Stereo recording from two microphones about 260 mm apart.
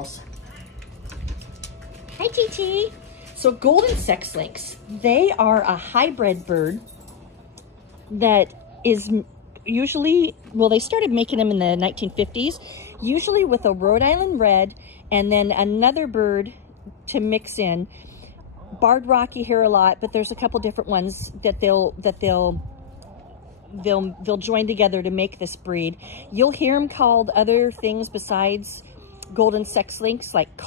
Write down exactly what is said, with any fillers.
Hi, T T. So golden sex lynx, they are a hybrid bird that is usually, well, they started making them in the nineteen fifties, usually with a Rhode Island red and then another bird to mix in. Barred rock you hear a lot, but there's a couple different ones that they'll that they'll they'll they'll join together to make this breed. You'll hear them called other things besides golden sex lynx, like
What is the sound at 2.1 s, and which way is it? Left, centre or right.
Speech, centre.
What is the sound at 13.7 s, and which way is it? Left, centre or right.
A woman's voice, left.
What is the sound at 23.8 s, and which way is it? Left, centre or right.
Speech, centre.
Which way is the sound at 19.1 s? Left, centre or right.
Centre.